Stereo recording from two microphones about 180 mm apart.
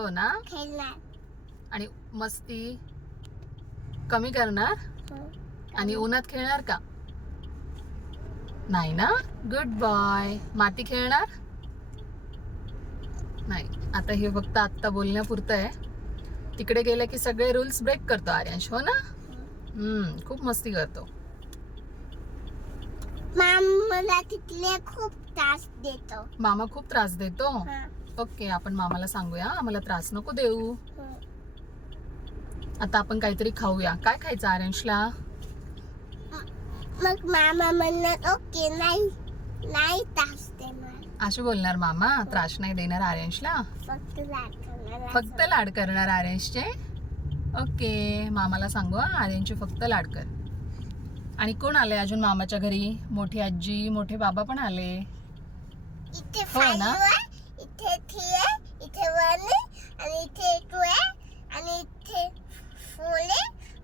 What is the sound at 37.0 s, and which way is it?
A child's voice, 15° right (ahead or behind).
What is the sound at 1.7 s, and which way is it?
A woman's voice, 25° left (ahead or behind).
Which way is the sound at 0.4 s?
10° right (ahead or behind).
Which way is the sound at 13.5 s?
20° left (ahead or behind).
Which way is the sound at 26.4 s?
20° left (ahead or behind).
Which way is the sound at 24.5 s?
15° right (ahead or behind).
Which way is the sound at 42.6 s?
25° left (ahead or behind).